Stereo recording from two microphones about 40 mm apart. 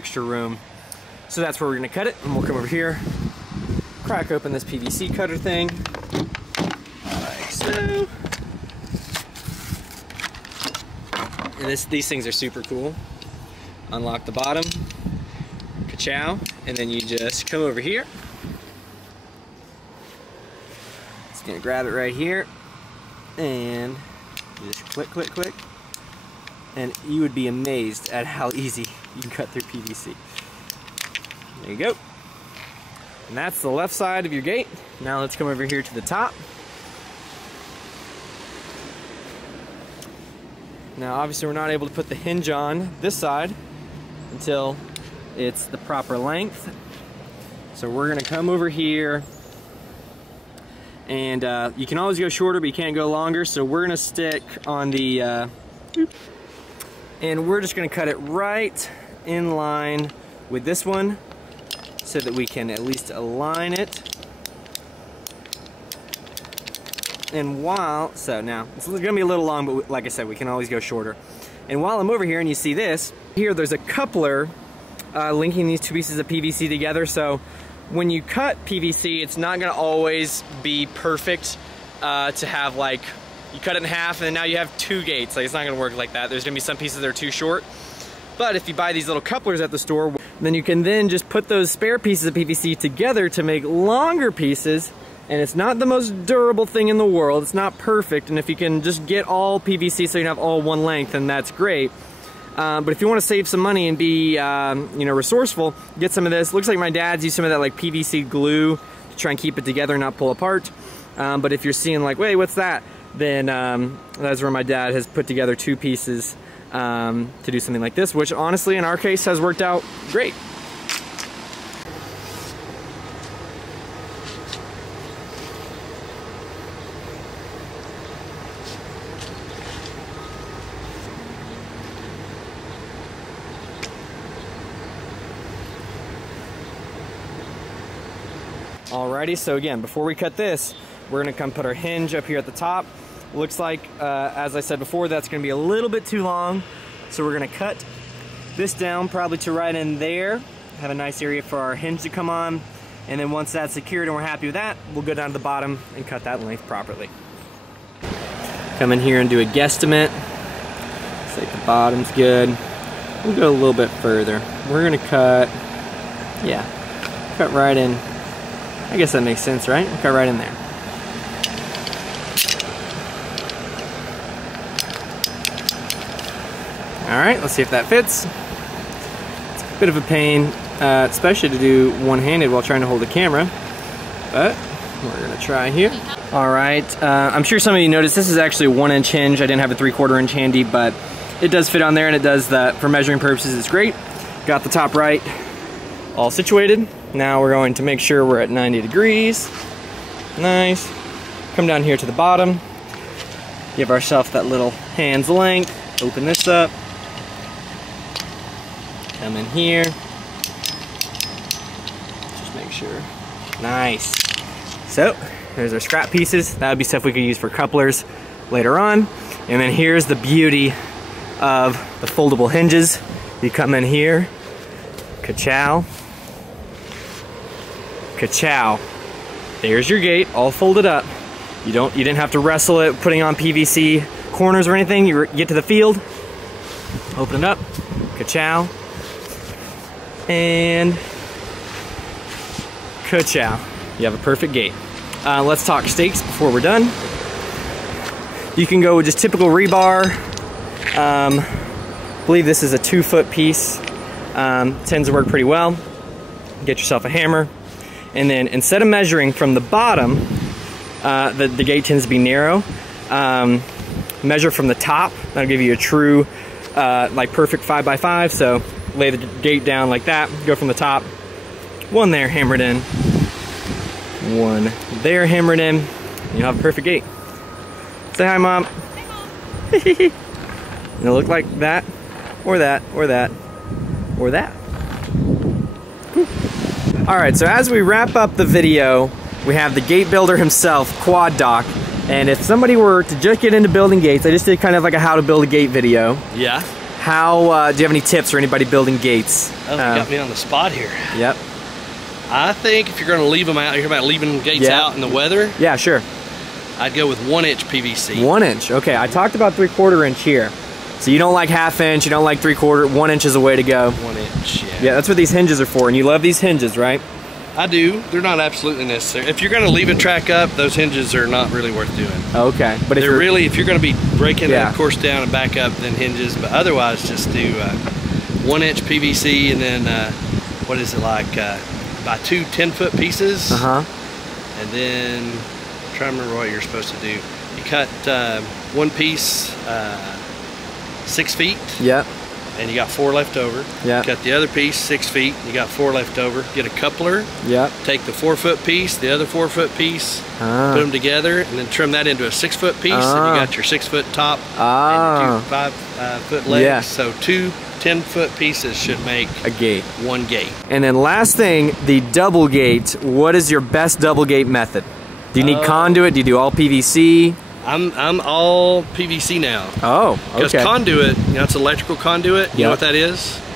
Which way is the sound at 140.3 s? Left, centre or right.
Centre.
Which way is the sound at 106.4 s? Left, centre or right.
Centre.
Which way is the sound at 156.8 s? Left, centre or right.
Centre.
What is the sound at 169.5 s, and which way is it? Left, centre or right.
Speech, centre.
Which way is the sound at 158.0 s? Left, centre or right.
Centre.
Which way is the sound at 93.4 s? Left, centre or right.
Centre.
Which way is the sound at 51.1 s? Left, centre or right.
Centre.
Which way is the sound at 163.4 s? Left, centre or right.
Centre.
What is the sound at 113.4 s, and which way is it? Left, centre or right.
Speech, centre.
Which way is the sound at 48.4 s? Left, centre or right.
Centre.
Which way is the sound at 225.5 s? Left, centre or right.
Centre.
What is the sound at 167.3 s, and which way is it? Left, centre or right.
Speech, centre.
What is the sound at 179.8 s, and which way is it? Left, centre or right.
Speech, centre.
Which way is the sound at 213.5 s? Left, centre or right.
Centre.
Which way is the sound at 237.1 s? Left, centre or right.
Centre.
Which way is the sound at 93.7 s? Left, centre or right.
Centre.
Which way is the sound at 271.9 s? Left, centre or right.
Centre.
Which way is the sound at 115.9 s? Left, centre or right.
Centre.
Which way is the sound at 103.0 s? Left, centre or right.
Centre.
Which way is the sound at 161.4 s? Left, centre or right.
Centre.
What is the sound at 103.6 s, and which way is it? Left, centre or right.
Speech, centre.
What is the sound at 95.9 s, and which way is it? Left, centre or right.
Speech, right.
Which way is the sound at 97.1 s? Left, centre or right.
Right.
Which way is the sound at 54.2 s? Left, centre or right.
Centre.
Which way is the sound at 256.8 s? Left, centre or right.
Centre.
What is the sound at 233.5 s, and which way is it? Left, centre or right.
Speech, centre.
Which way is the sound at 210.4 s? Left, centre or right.
Centre.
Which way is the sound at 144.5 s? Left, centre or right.
Centre.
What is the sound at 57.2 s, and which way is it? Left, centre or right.
Speech, centre.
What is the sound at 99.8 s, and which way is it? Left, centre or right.
Speech, centre.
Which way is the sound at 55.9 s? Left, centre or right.
Centre.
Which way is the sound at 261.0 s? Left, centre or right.
Centre.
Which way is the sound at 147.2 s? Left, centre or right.
Centre.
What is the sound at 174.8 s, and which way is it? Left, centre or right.
Mechanisms, centre.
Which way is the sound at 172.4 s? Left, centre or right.
Centre.